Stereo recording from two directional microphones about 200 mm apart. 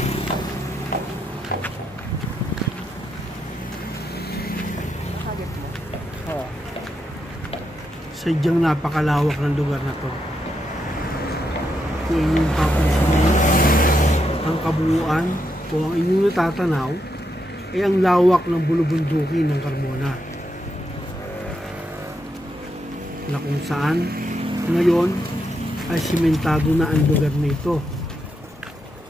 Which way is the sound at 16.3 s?
Centre (ahead or behind).